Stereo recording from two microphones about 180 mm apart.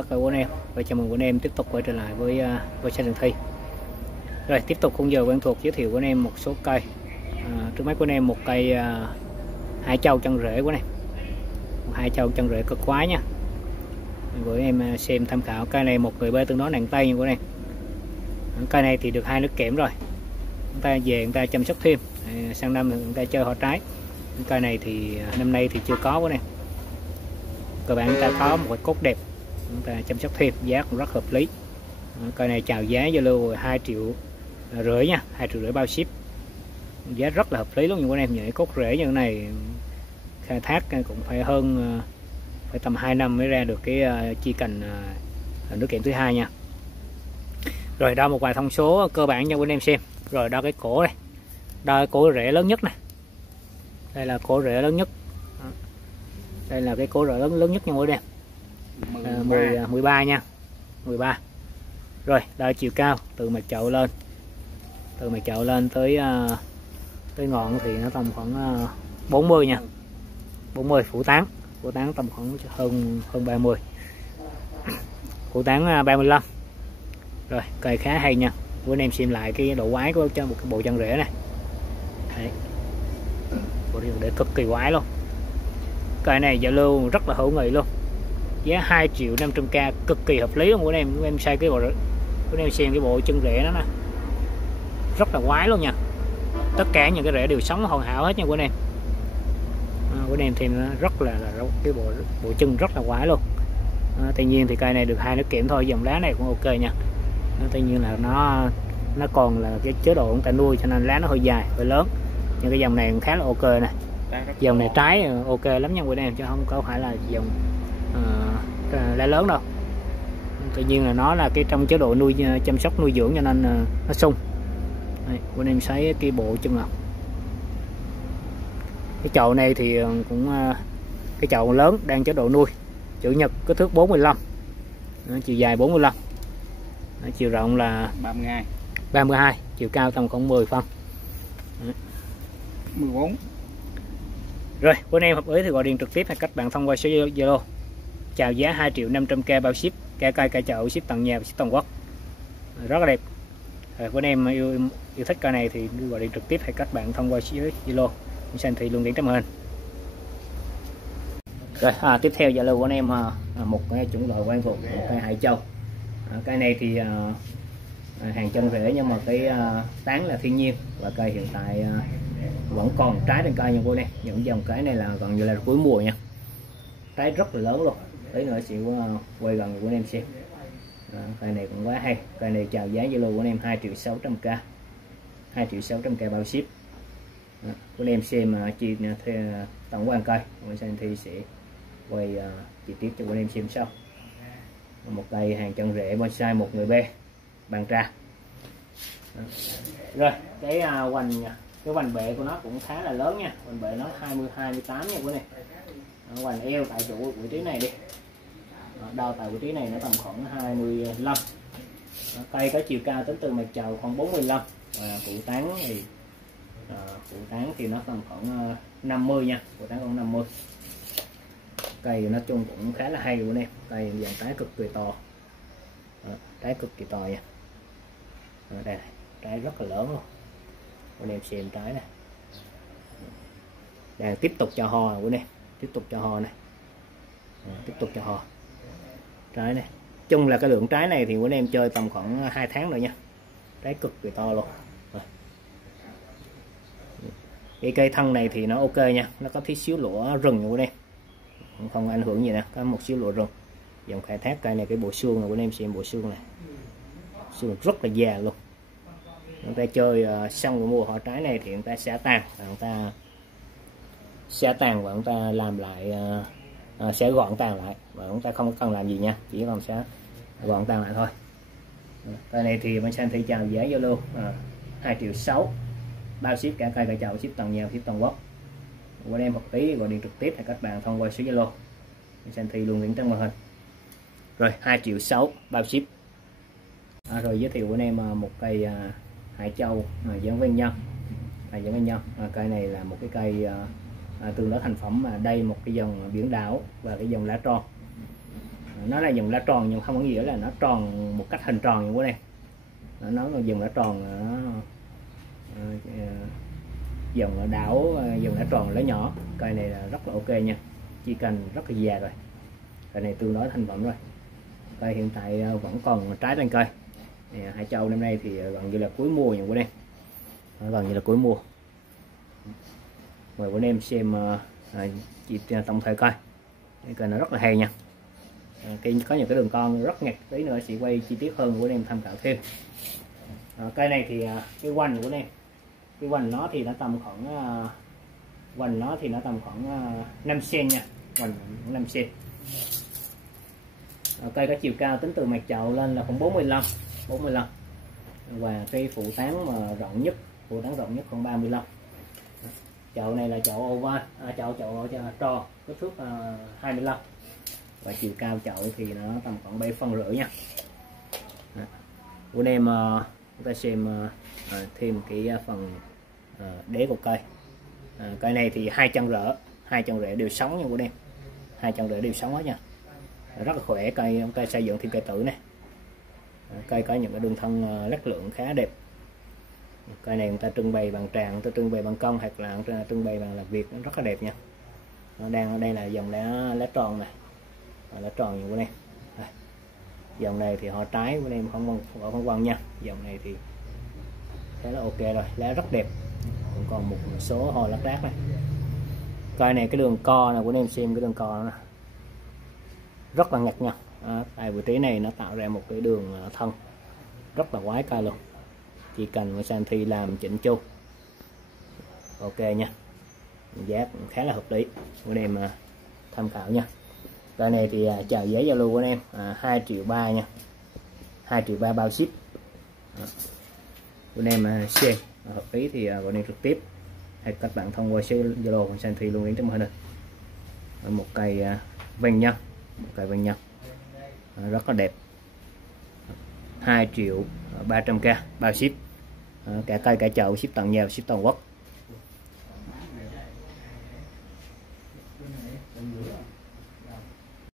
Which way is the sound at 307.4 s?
55° right (ahead or behind).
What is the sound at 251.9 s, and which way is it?
Speech, 45° right (ahead or behind).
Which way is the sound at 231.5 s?
45° right (ahead or behind).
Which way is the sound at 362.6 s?
75° right (ahead or behind).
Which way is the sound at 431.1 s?
65° right (ahead or behind).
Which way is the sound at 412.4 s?
40° right (ahead or behind).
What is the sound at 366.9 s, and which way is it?
Speech, 45° right (ahead or behind).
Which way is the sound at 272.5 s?
50° right (ahead or behind).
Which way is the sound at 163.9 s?
55° right (ahead or behind).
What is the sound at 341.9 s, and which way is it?
Speech, 50° right (ahead or behind).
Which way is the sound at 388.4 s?
40° right (ahead or behind).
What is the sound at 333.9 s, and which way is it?
Speech, 55° right (ahead or behind).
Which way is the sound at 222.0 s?
65° right (ahead or behind).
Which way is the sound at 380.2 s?
50° right (ahead or behind).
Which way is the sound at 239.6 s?
55° right (ahead or behind).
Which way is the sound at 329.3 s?
70° right (ahead or behind).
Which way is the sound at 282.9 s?
55° right (ahead or behind).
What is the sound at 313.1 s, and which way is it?
Speech, 55° right (ahead or behind).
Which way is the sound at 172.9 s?
55° right (ahead or behind).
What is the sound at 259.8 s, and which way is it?
Speech, 50° right (ahead or behind).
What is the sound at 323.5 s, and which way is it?
Speech, 55° right (ahead or behind).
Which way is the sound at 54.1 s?
10° right (ahead or behind).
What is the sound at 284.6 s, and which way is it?
Speech, 65° right (ahead or behind).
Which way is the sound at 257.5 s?
35° right (ahead or behind).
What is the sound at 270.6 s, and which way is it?
Speech, 70° right (ahead or behind).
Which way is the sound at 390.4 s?
45° right (ahead or behind).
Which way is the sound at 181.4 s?
55° right (ahead or behind).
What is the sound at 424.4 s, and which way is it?
Speech, 70° right (ahead or behind).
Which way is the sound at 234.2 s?
50° right (ahead or behind).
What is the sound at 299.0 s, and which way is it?
Speech, 55° right (ahead or behind).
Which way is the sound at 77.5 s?
5° right (ahead or behind).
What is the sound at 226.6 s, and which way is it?
Speech, 50° right (ahead or behind).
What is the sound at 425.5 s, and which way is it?
Speech, 60° right (ahead or behind).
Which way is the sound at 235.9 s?
45° right (ahead or behind).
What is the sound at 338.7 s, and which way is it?
Speech, 35° right (ahead or behind).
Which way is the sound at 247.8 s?
45° right (ahead or behind).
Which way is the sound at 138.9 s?
20° right (ahead or behind).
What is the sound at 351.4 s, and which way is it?
Speech, 45° right (ahead or behind).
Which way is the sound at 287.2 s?
60° right (ahead or behind).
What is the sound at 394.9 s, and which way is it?
Speech, 40° right (ahead or behind).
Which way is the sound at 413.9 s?
40° right (ahead or behind).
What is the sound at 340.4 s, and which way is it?
Speech, 40° right (ahead or behind).